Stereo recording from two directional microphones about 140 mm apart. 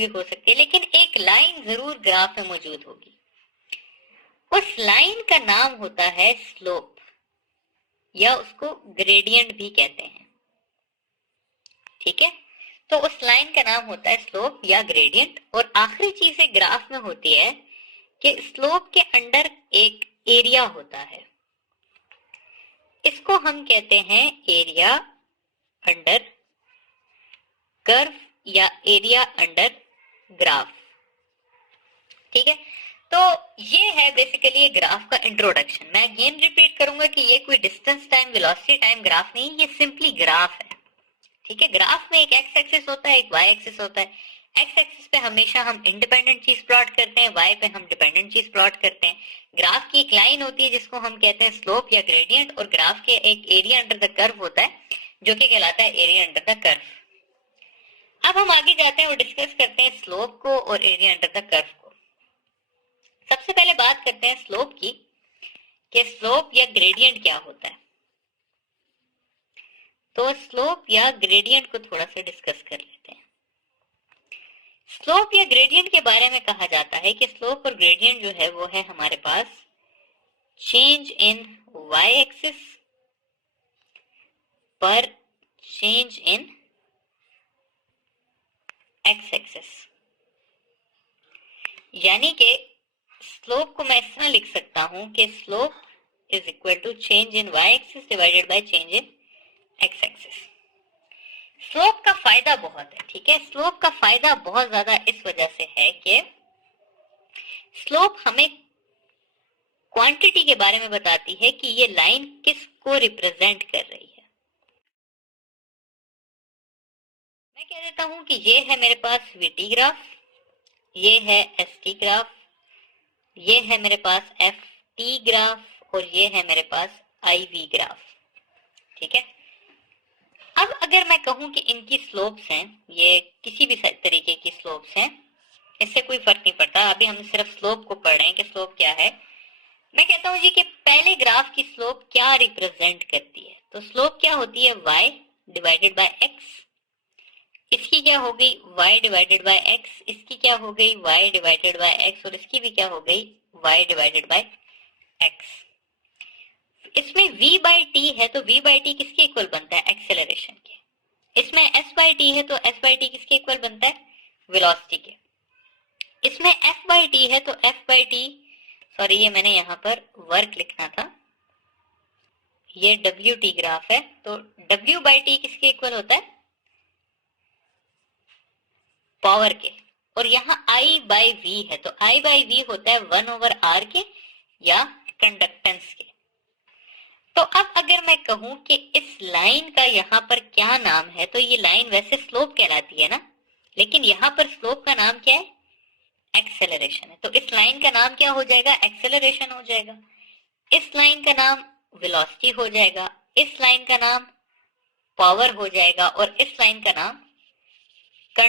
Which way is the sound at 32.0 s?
25° left (ahead or behind).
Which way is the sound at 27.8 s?
35° left (ahead or behind).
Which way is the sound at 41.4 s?
35° left (ahead or behind).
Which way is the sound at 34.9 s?
25° left (ahead or behind).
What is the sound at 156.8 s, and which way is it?
A woman's voice, 35° left (ahead or behind).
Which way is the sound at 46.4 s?
20° left (ahead or behind).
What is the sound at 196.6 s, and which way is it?
A woman's voice, 35° left (ahead or behind).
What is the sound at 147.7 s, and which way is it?
A woman's voice, 35° left (ahead or behind).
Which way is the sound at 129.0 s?
45° left (ahead or behind).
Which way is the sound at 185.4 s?
30° left (ahead or behind).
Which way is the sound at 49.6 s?
35° left (ahead or behind).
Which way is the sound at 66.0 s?
40° left (ahead or behind).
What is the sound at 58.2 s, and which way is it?
A woman's voice, 40° left (ahead or behind).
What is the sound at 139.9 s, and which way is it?
A woman's voice, 35° left (ahead or behind).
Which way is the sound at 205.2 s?
40° left (ahead or behind).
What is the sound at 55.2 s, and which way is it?
A woman's voice, 30° left (ahead or behind).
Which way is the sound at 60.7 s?
20° left (ahead or behind).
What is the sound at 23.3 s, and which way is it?
A woman's voice, 30° left (ahead or behind).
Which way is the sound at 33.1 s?
35° left (ahead or behind).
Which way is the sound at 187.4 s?
40° left (ahead or behind).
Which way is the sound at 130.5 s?
35° left (ahead or behind).